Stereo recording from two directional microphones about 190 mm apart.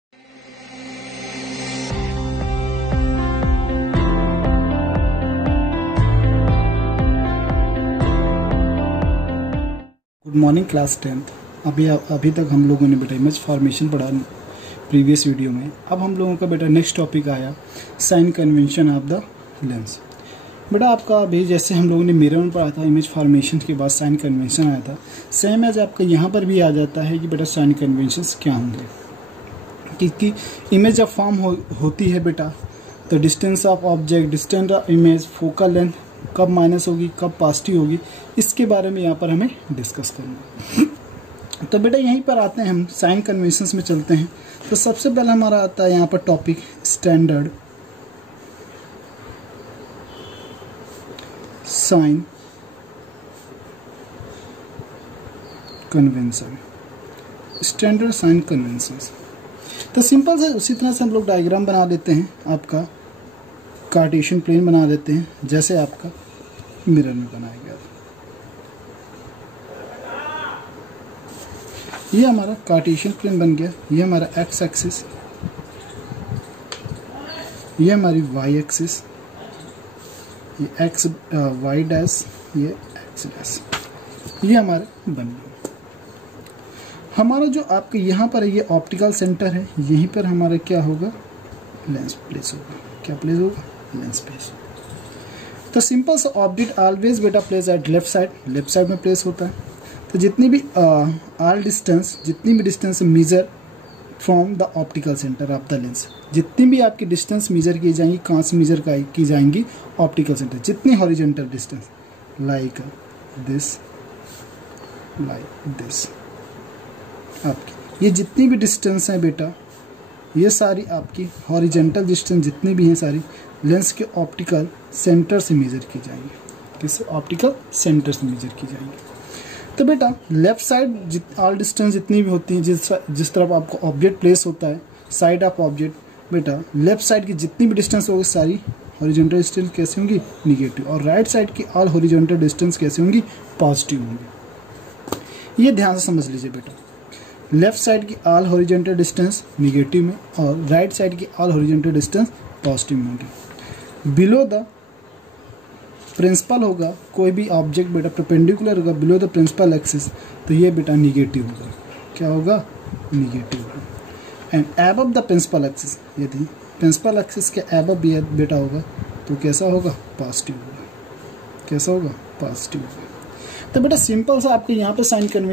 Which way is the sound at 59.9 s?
40° right (ahead or behind).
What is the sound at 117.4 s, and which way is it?
Speech, 60° right (ahead or behind).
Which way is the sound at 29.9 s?
45° right (ahead or behind).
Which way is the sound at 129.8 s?
50° right (ahead or behind).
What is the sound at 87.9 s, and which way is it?
Speech, 55° right (ahead or behind).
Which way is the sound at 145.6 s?
50° right (ahead or behind).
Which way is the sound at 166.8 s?
55° right (ahead or behind).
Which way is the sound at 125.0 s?
50° right (ahead or behind).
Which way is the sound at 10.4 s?
45° right (ahead or behind).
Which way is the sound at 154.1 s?
55° right (ahead or behind).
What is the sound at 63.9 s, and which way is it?
Speech, 45° right (ahead or behind).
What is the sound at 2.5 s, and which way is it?
Music, 35° left (ahead or behind).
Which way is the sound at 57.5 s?
55° right (ahead or behind).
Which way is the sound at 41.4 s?
55° right (ahead or behind).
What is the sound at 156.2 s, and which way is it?
Speech, 55° right (ahead or behind).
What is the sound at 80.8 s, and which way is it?
Speech, 55° right (ahead or behind).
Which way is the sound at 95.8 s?
55° right (ahead or behind).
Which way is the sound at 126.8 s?
40° right (ahead or behind).